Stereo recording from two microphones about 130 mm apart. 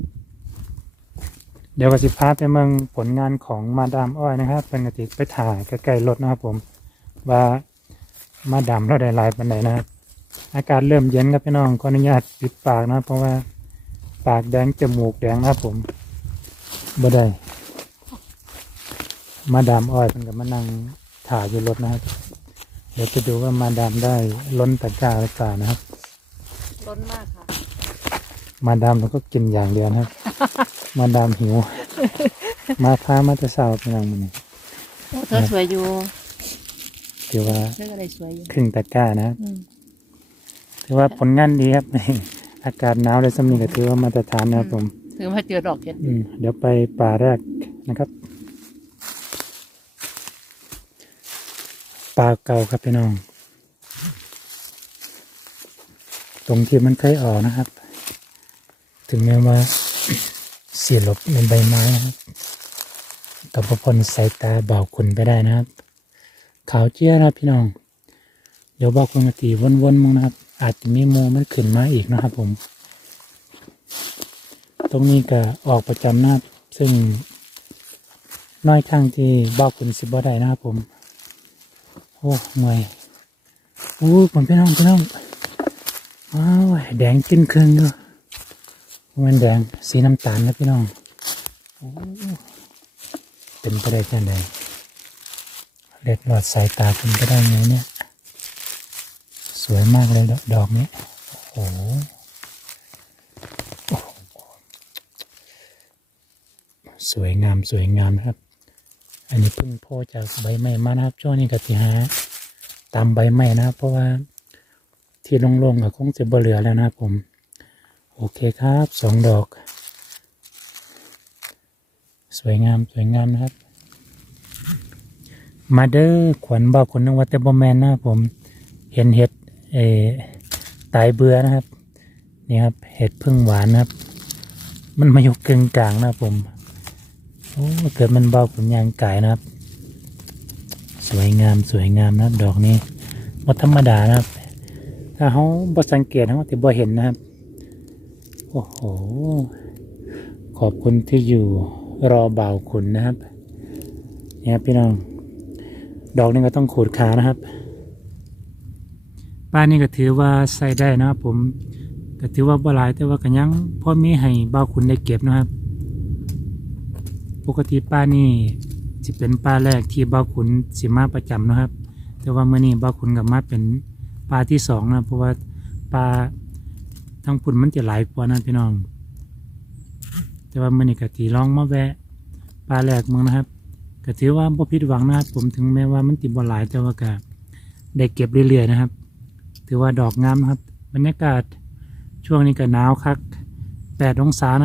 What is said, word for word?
เดี๋ยวก็สิพาไปเมืองผลงานของมาดามอ้อยนะครับเป็นกติไปถ่ายใกล้ๆรถนะครับผมว่ามาดามเราได้ลายปันไหนนะครับอากาศเริ่มเย็นครับพี่น้องขออนุญาตปิดปากนะเพราะว่าปากแดงจมูกแดงนะครับผมบ่ได้มาดามอ้อยเป็นกับมานั่งถ่ายอยู่รถนะครับเดี๋ยวจะดูว่ามาดามได้ล้นตะกร้าหรือเปล่านะครับล้นมากค่ะมาดามเราก็กินอย่างเดียวนะครับ มาดามหิว มาพามาจะเศร้าเป็นยังไงเธอสวยอยู่ถือว่าครึ่งตะกร้านะครับถือว่าผลงานดีครับ อากาศหนาวเลยสำนีก็ถือว่ามาตรฐานนะครับผมถือว่าเจอดอกเห็ดเดี๋ยวไปป่าแรกนะครับป่าเก่าครับพี่น้องตรงที่มันเคยออกนะครับถึงแม้ว่าเสียหลบในใบไม้นะครับกับพลสายตาเบาขุนไปได้นะครับขาวเจี๊ยนะครับพี่น้องเดี๋ยวบอกคนกติวนๆมั้งนะครับอาจจะมีโมมันขึ้นมาอีกนะครับผมตรงนี้ก็ออกประจำนะครับซึ่งน้อยครั้งที่บอกขุนสิบบ่ได้นะครับผมโอ้เหนื่อยโอ้ผมพี่น้องพี่น้องอ้าวแดงจิ้นเครื่องเนอะมันแดงสีน้ำตาลนะพี่น้องโอ้เป็นไปได้แค่ไหนเล็ดหลอดสายตาเป็นไปได้ไงเนี่ยสวยมากเลยดอกนี้โอ้โหสวยงามสวยงามนะครับอันนี้เพิ่งโผล่จากใบไม้มานะครับช่วงนี้ก็ที่หาตามใบไม้นะครับเพราะว่าที่โล่งๆก็คงจะเบื่อแล้วนะครับผมโอเคครับสองดอกสวยงามสวยงามนะครับมาเด้อขวัญบ่าวคนนึงว่าแต่บ่แมนนะครับผมเห็นเห็ดเอตายเบื่อนะครับนี่ครับเห็ดพึ่งหวานนะครับมันมาอยู่กึ่งกลางนะครับผมโอ้เกิดมันเบาผมยางไก่นะครับสวยงามสวยงามนะครับดอกนี้บ่ธรรมดานะครับถ้าเขาบ่สังเกตเขาจะบ่เห็นนะครับโอ้โหขอบคุณที่อยู่รอเบาขุนนะครับเนี่ยพี่น้องดอกนี้ก็ต้องขูดขานะครับป้านี่ก็ถือว่าใส่ได้นะครับผมก็ถือว่าบ่หลายแต่ว่ากันยังพอมีให้เบาขุนได้เก็บนะครับปกติป้านี่จะเป็นป้าแรกที่เบาขุนสิมาประจำนะครับแต่ว่าเมื่อนี้เบาขุนกับมาเป็นป้าที่สองนะเพราะว่าป้าทั้งปุ่นมันจะหลายกว่านั้นพี่น้องแต่ว่ามันนี่กะตีลองมาแวะปลาแหลกมึงนะครับก็ถือว่าบ่ผิดหวังนะครับผมถึงแม้ว่ามันติดบ่หลายแต่ว่ากะได้เก็บเรื่อยๆนะครับถือว่าดอกงามนะครับบรรยากาศช่วงนี้ก็หนาวคักแปดองศา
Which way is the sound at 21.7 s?
35° left (ahead or behind).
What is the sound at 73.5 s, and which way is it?
Walk, 35° left (ahead or behind).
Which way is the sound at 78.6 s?
35° left (ahead or behind).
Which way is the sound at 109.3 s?
20° left (ahead or behind).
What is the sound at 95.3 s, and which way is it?
Crunch, 50° left (ahead or behind).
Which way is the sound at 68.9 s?
60° left (ahead or behind).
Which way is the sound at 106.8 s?
30° left (ahead or behind).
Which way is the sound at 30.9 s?
35° left (ahead or behind).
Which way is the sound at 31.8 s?
5° left (ahead or behind).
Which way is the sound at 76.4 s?
45° left (ahead or behind).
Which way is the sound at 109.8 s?
35° left (ahead or behind).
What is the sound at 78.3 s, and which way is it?
Snake, 20° left (ahead or behind).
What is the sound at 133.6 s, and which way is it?
Crumpling, 30° left (ahead or behind).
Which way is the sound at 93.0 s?
55° left (ahead or behind).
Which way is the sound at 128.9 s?
10° left (ahead or behind).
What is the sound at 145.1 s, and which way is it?
Speech, 15° left (ahead or behind).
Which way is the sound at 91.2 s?
30° left (ahead or behind).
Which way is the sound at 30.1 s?
5° left (ahead or behind).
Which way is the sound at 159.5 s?
Centre (ahead or behind).